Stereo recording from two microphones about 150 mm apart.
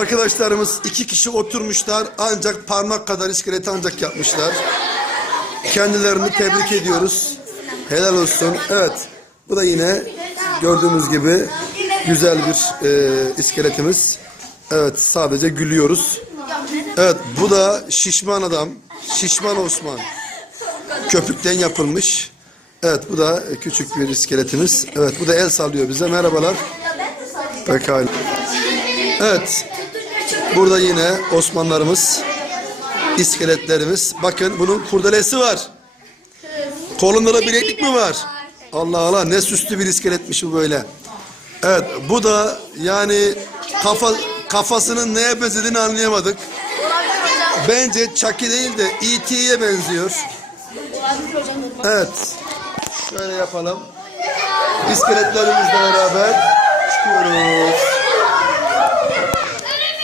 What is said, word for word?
Arkadaşlarımız iki kişi oturmuşlar ancak parmak kadar iskeleti ancak yapmışlar. Kendilerini tebrik ediyoruz. Helal olsun. Evet. Bu da yine gördüğünüz gibi güzel bir e, iskeletimiz. Evet, sadece gülüyoruz. Evet, bu da şişman adam. Şişman Osman. Köpükten yapılmış. Evet, bu da küçük bir iskeletimiz. Evet, bu da el sallıyor bize. Merhabalar. Pekala. Evet. Burada yine Osmanlarımız, iskeletlerimiz. Bakın bunun kurdelesi var. Kolunda da bileklik mi var? Allah Allah, ne süslü bir iskeletmiş bu böyle. Evet, bu da yani kafa kafasının neye benzediğini anlayamadık. Bence Chucky değil de E T'ye benziyor. Evet. Şöyle yapalım. İskeletlerimizle beraber çıkıyoruz.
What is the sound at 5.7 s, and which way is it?
Speech, 10° left (ahead or behind).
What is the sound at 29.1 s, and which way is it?
Speech, 5° left (ahead or behind).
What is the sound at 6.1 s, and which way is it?
A man's voice, 20° right (ahead or behind).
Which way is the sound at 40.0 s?
Centre (ahead or behind).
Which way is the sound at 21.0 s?
5° left (ahead or behind).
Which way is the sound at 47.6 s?
5° right (ahead or behind).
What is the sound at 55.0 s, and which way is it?
Speech, 20° right (ahead or behind).